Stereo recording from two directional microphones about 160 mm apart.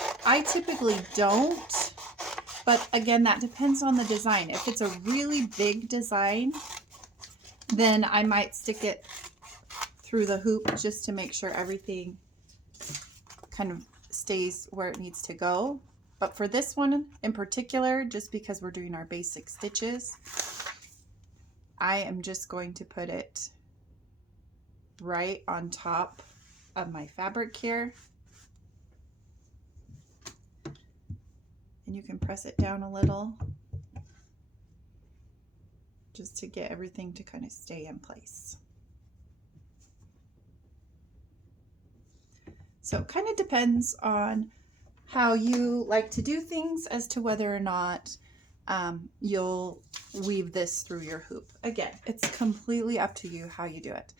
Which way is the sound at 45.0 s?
30° right (ahead or behind).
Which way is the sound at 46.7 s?
35° right (ahead or behind).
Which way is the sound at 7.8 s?
40° right (ahead or behind).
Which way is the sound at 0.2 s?
35° right (ahead or behind).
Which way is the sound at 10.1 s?
35° right (ahead or behind).